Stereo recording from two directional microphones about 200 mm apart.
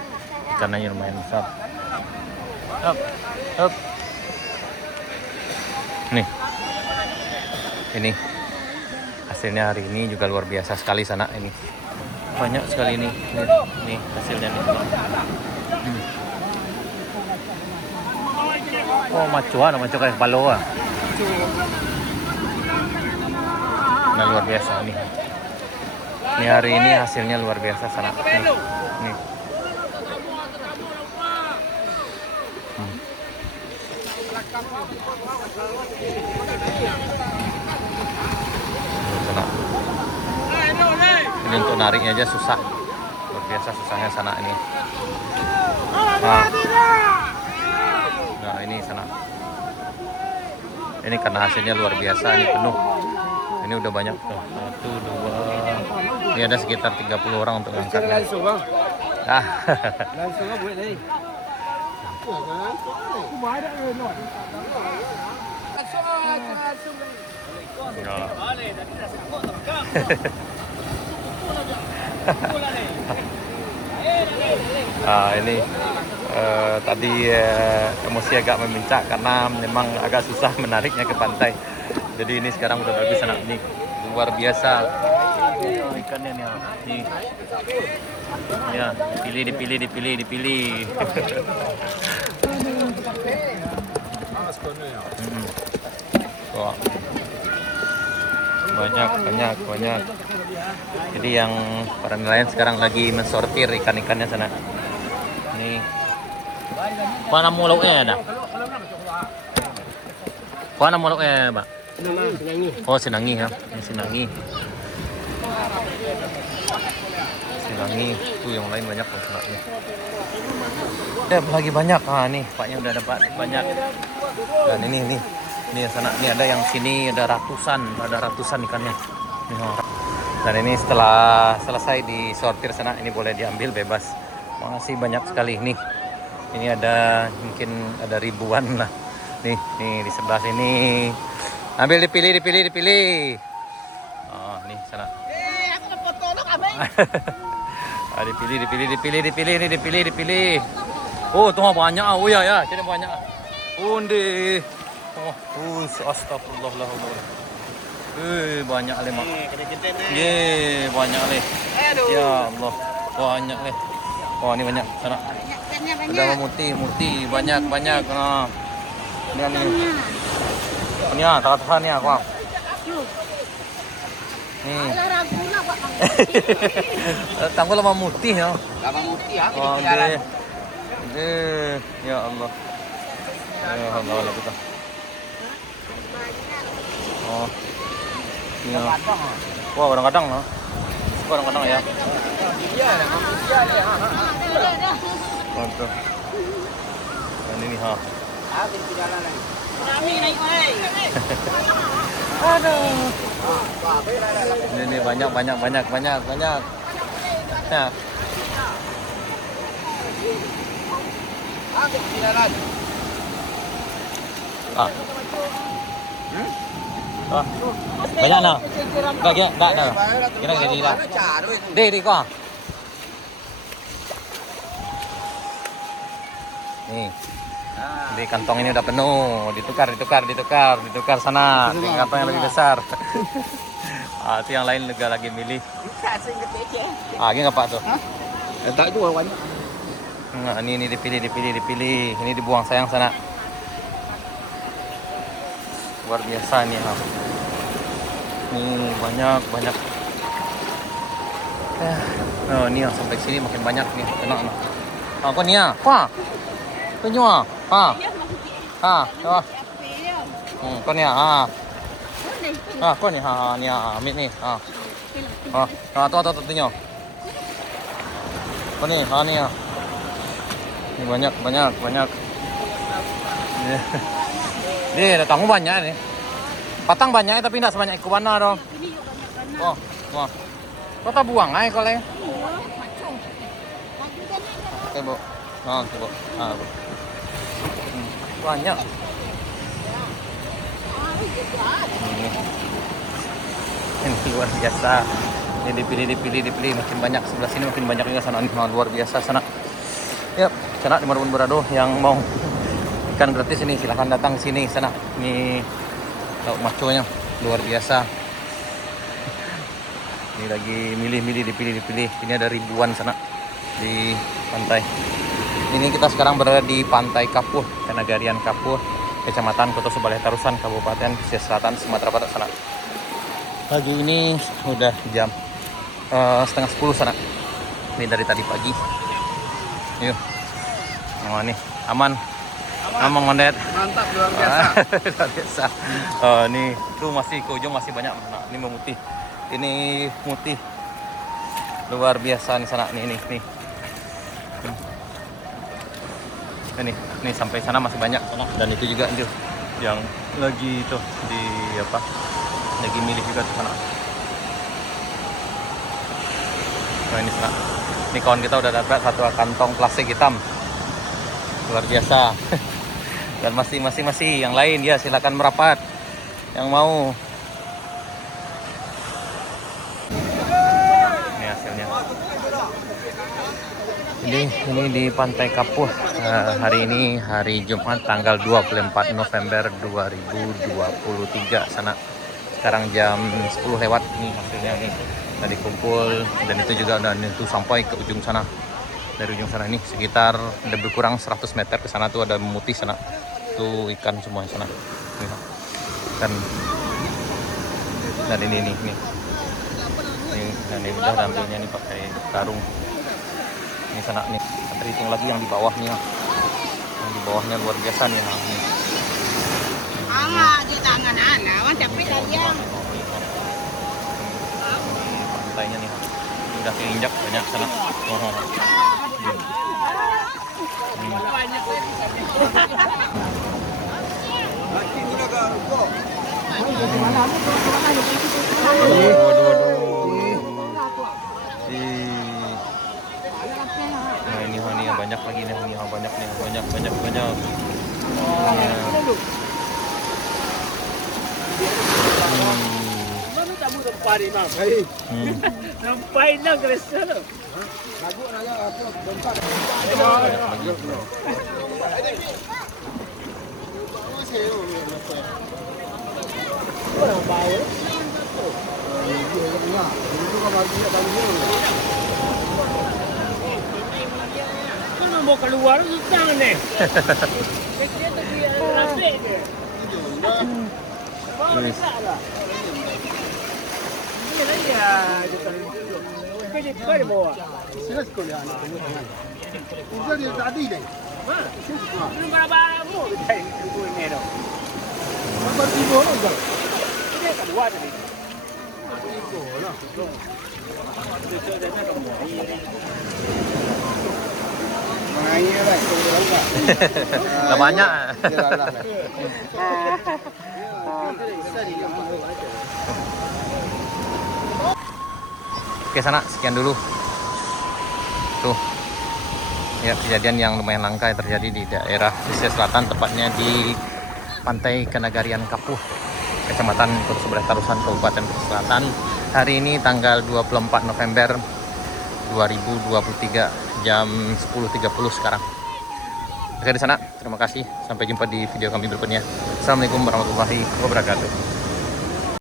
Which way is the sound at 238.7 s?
50° left (ahead or behind).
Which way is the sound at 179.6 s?
15° left (ahead or behind).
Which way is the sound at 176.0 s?
10° left (ahead or behind).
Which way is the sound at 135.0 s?
5° left (ahead or behind).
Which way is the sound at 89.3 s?
5° left (ahead or behind).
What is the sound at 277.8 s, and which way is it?
Speech, 10° left (ahead or behind).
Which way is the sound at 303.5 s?
15° left (ahead or behind).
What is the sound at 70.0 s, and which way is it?
Speech, centre (ahead or behind).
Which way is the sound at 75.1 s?
10° left (ahead or behind).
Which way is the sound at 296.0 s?
35° right (ahead or behind).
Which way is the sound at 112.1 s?
50° left (ahead or behind).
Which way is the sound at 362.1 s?
30° left (ahead or behind).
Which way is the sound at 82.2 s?
55° left (ahead or behind).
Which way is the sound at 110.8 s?
5° left (ahead or behind).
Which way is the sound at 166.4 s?
15° left (ahead or behind).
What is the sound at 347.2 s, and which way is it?
Speech, 5° left (ahead or behind).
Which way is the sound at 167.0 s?
Centre (ahead or behind).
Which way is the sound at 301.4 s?
10° left (ahead or behind).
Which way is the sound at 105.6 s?
45° left (ahead or behind).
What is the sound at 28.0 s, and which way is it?
Speech, 50° left (ahead or behind).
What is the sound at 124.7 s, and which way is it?
Speech, 15° left (ahead or behind).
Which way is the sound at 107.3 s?
30° left (ahead or behind).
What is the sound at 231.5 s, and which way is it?
Speech, 10° left (ahead or behind).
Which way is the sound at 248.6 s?
15° left (ahead or behind).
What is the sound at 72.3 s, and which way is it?
Speech, 15° left (ahead or behind).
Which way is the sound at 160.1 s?
5° left (ahead or behind).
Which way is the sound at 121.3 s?
15° left (ahead or behind).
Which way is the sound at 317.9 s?
10° left (ahead or behind).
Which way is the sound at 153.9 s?
5° left (ahead or behind).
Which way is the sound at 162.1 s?
10° left (ahead or behind).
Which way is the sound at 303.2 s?
5° right (ahead or behind).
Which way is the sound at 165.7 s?
50° left (ahead or behind).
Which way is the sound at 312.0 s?
10° left (ahead or behind).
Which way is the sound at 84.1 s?
20° left (ahead or behind).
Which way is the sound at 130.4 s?
10° left (ahead or behind).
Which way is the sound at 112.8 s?
20° left (ahead or behind).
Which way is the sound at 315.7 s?
15° left (ahead or behind).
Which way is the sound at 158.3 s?
10° left (ahead or behind).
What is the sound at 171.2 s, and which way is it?
Speech, 10° left (ahead or behind).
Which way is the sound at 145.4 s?
50° left (ahead or behind).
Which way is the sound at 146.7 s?
10° left (ahead or behind).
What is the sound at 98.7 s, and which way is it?
Speech, 10° left (ahead or behind).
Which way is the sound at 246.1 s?
5° left (ahead or behind).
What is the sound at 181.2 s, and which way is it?
Speech, 15° left (ahead or behind).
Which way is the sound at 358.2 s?
5° left (ahead or behind).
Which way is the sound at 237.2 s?
20° left (ahead or behind).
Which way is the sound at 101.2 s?
10° left (ahead or behind).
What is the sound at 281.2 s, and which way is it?
Speech, 10° left (ahead or behind).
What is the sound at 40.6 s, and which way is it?
Vehicle, 50° left (ahead or behind).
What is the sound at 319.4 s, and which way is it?
Speech, 10° left (ahead or behind).